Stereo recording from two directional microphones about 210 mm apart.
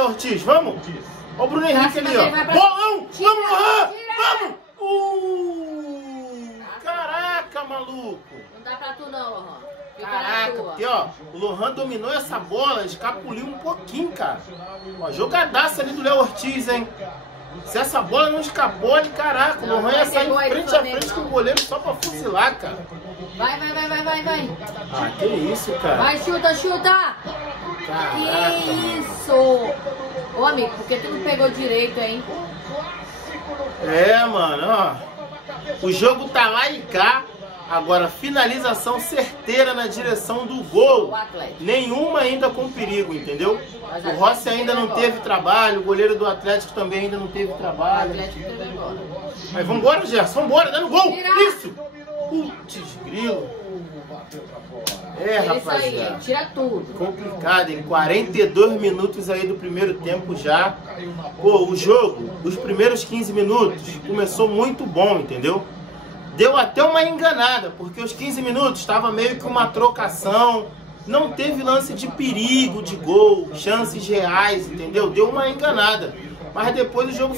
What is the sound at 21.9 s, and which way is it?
Speech, centre (ahead or behind).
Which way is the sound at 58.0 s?
Centre (ahead or behind).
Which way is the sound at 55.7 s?
20° left (ahead or behind).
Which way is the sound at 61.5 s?
Centre (ahead or behind).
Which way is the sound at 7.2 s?
Centre (ahead or behind).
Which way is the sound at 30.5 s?
15° left (ahead or behind).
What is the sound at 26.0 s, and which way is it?
A woman's voice, 20° left (ahead or behind).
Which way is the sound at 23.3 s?
15° left (ahead or behind).